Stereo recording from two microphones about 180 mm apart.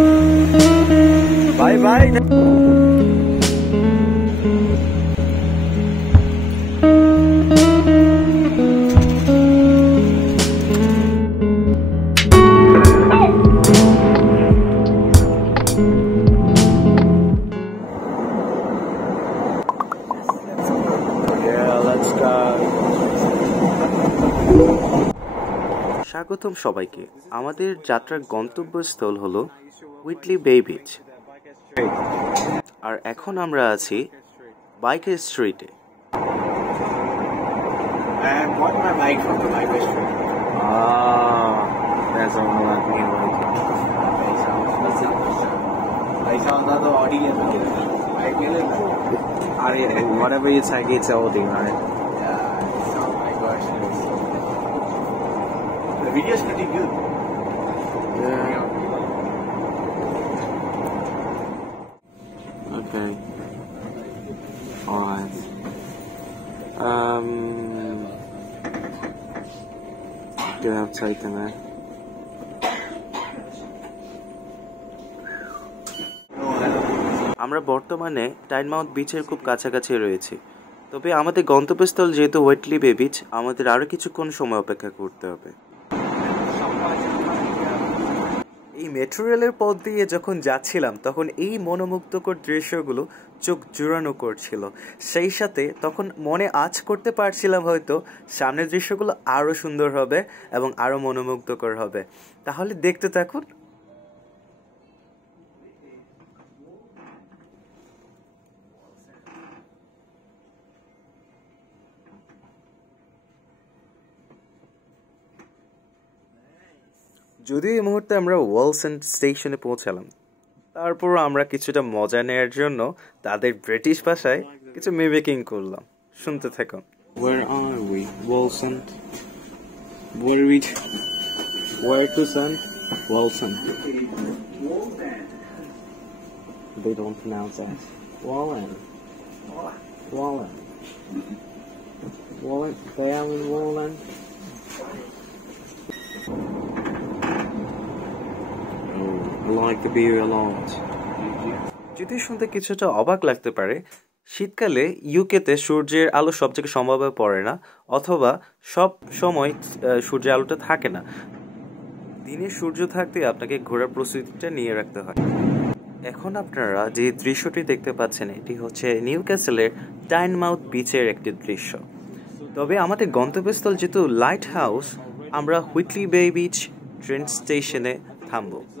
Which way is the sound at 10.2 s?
Centre (ahead or behind).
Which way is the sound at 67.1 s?
25° right (ahead or behind).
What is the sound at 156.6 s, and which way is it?
Speech, 5° left (ahead or behind).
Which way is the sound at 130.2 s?
45° left (ahead or behind).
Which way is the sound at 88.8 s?
15° left (ahead or behind).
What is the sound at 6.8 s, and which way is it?
Music, centre (ahead or behind).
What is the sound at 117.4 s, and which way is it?
Speech, 20° left (ahead or behind).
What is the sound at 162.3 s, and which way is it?
Speech, 10° left (ahead or behind).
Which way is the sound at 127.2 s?
45° left (ahead or behind).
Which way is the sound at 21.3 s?
Centre (ahead or behind).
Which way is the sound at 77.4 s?
10° left (ahead or behind).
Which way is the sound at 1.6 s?
10° right (ahead or behind).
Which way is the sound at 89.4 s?
15° left (ahead or behind).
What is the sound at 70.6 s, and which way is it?
Speech, 20° right (ahead or behind).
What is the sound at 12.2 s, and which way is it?
Music, centre (ahead or behind).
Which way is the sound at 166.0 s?
15° left (ahead or behind).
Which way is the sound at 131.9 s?
25° left (ahead or behind).